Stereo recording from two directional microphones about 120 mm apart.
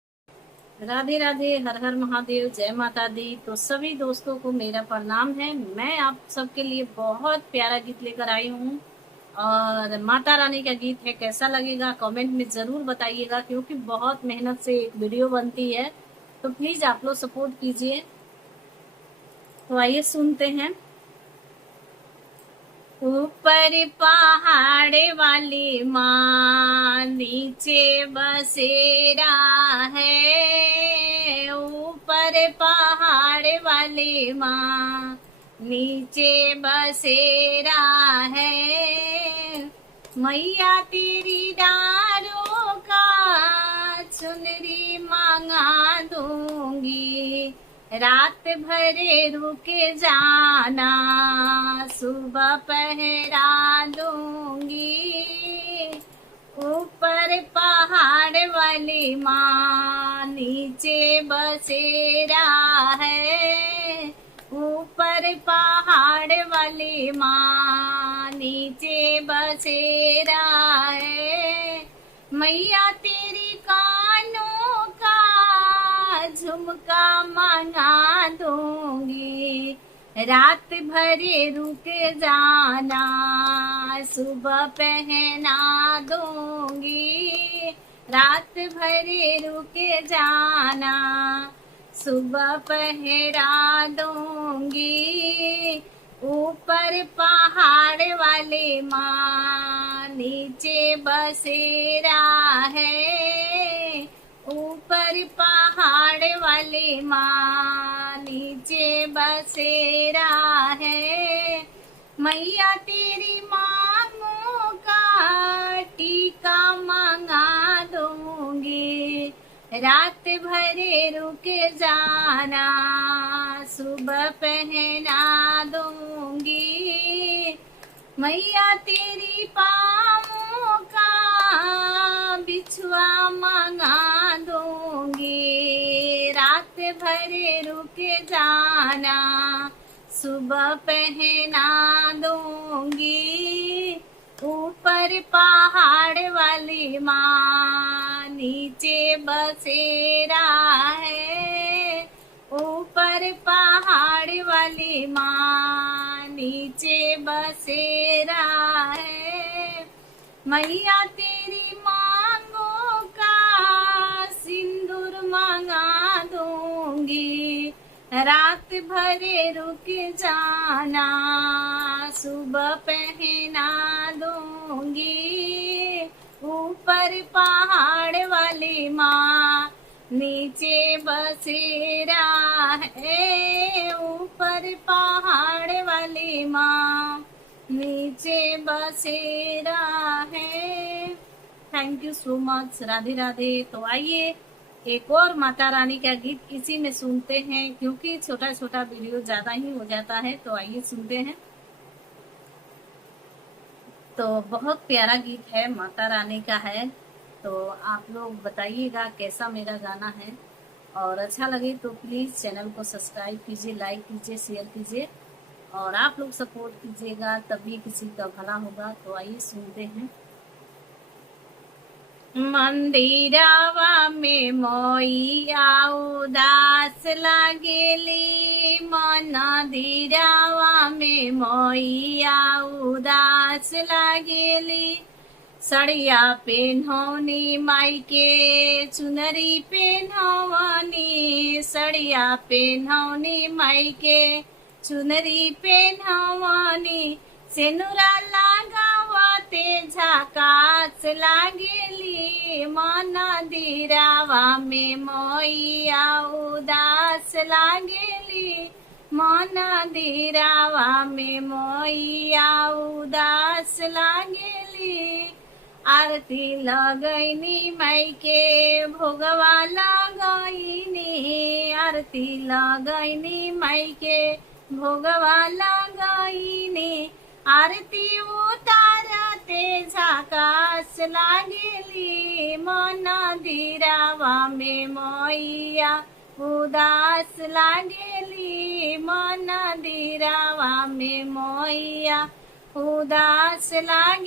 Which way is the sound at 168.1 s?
15° right (ahead or behind).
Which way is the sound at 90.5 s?
15° right (ahead or behind).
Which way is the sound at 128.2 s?
20° right (ahead or behind).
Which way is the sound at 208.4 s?
20° right (ahead or behind).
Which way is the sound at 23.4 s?
15° right (ahead or behind).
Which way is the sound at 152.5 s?
20° right (ahead or behind).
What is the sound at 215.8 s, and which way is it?
Female singing, 15° right (ahead or behind).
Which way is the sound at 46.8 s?
15° right (ahead or behind).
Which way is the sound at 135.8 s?
15° right (ahead or behind).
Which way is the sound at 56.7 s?
15° right (ahead or behind).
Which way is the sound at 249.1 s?
15° right (ahead or behind).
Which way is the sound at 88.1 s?
15° right (ahead or behind).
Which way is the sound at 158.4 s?
15° right (ahead or behind).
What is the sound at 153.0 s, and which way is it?
Female singing, 15° right (ahead or behind).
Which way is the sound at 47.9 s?
15° right (ahead or behind).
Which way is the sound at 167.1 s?
15° right (ahead or behind).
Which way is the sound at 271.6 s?
15° right (ahead or behind).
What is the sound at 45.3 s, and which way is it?
Female singing, 20° right (ahead or behind).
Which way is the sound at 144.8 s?
15° right (ahead or behind).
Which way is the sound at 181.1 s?
15° right (ahead or behind).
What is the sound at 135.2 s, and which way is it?
Music, 15° right (ahead or behind).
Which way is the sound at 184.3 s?
20° right (ahead or behind).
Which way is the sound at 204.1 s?
15° right (ahead or behind).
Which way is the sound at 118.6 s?
20° right (ahead or behind).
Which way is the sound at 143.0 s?
15° right (ahead or behind).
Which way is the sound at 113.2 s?
20° right (ahead or behind).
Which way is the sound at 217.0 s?
15° right (ahead or behind).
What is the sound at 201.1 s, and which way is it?
Speech, 20° right (ahead or behind).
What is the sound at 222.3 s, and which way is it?
Female singing, 15° right (ahead or behind).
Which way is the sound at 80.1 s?
20° right (ahead or behind).